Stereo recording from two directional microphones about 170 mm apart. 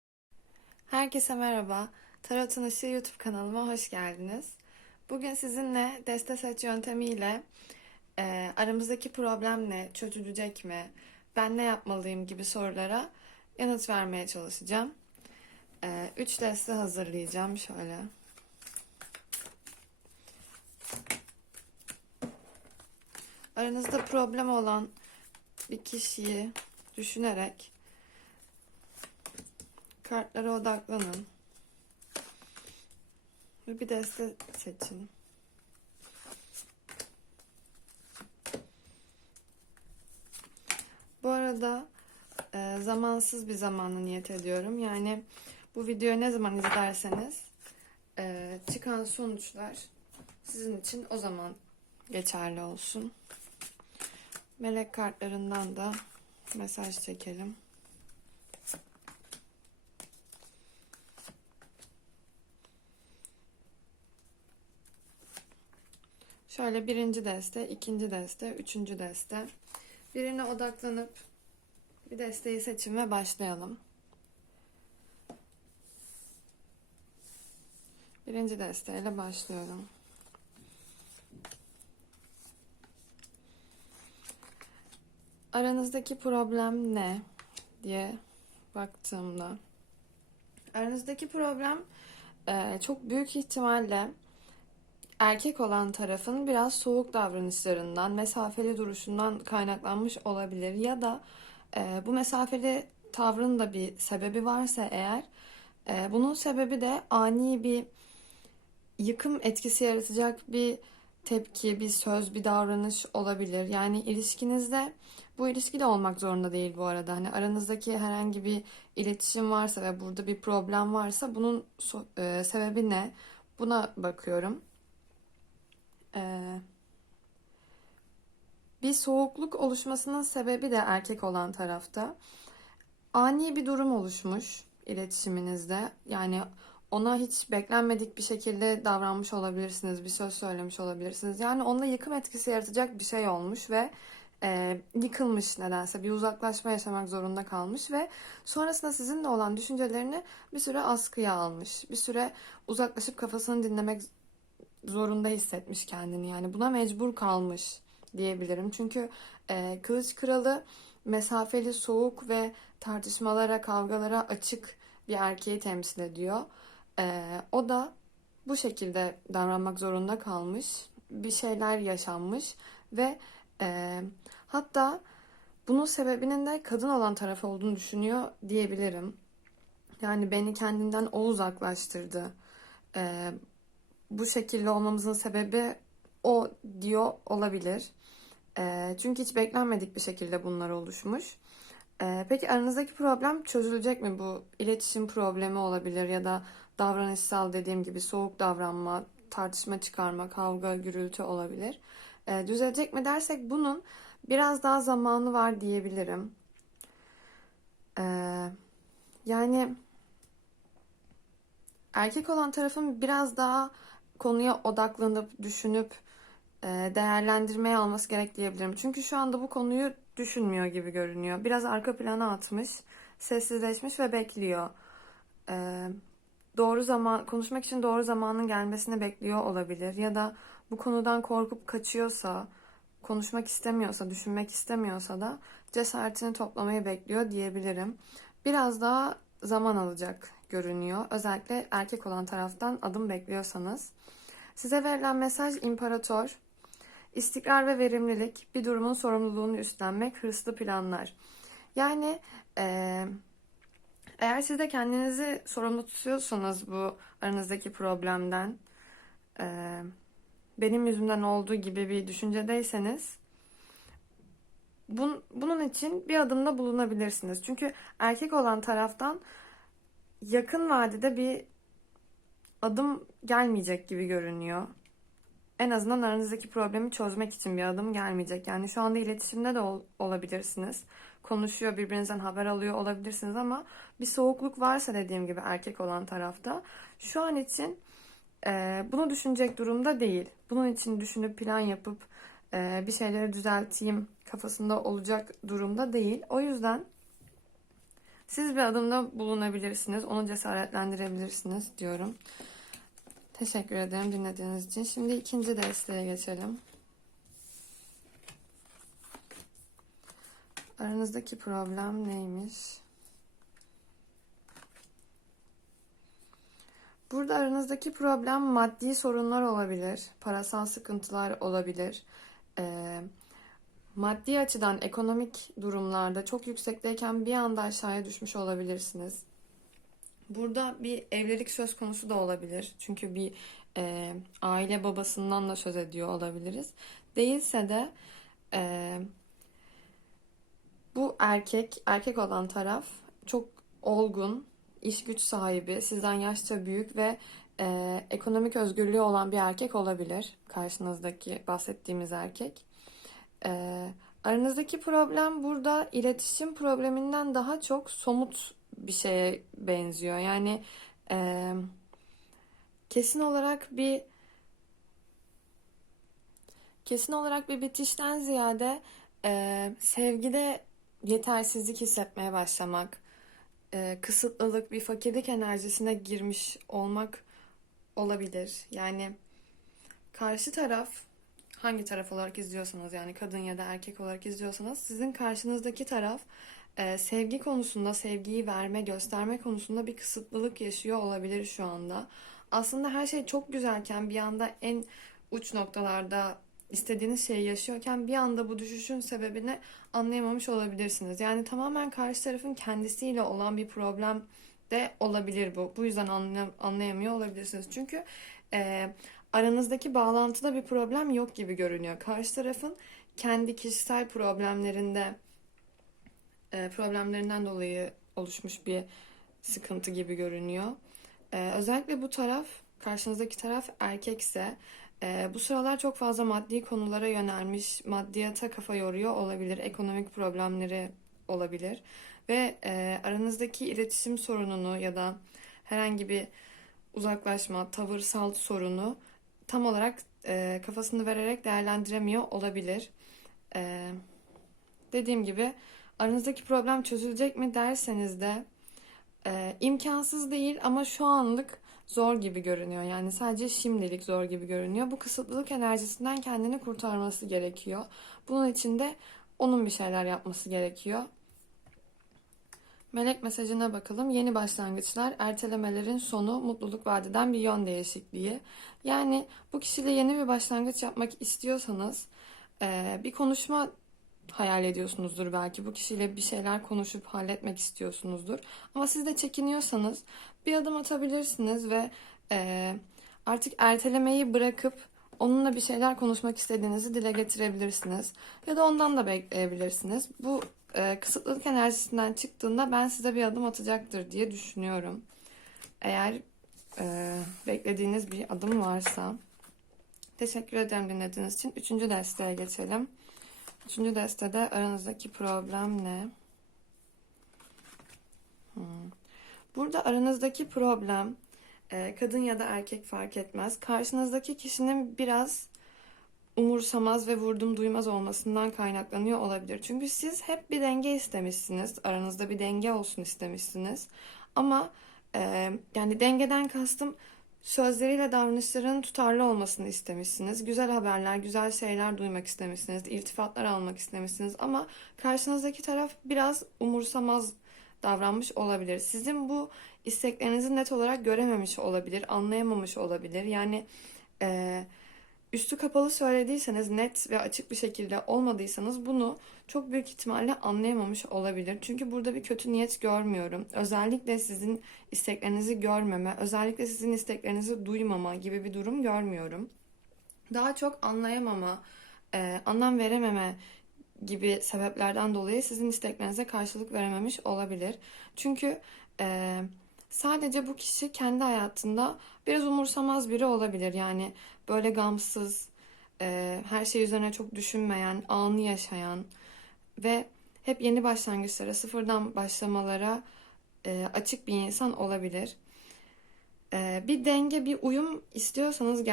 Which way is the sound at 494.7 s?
40° right (ahead or behind).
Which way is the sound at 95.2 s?
30° right (ahead or behind).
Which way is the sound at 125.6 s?
30° right (ahead or behind).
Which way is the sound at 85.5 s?
30° right (ahead or behind).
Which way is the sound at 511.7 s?
55° right (ahead or behind).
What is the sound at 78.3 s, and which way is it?
Speech, 40° right (ahead or behind).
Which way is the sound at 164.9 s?
25° right (ahead or behind).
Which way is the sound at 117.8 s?
25° right (ahead or behind).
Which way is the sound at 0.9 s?
40° right (ahead or behind).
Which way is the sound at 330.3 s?
45° right (ahead or behind).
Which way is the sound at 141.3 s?
25° right (ahead or behind).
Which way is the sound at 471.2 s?
30° right (ahead or behind).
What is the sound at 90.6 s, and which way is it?
Speech, 50° right (ahead or behind).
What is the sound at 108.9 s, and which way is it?
A woman's voice, 40° right (ahead or behind).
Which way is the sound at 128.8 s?
25° right (ahead or behind).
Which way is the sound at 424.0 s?
40° right (ahead or behind).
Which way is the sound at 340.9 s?
25° right (ahead or behind).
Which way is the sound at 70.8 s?
55° right (ahead or behind).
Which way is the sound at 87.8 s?
30° right (ahead or behind).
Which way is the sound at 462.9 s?
30° right (ahead or behind).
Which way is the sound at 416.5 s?
55° right (ahead or behind).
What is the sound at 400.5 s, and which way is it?
Speech, 45° right (ahead or behind).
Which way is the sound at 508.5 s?
40° right (ahead or behind).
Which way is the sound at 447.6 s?
35° right (ahead or behind).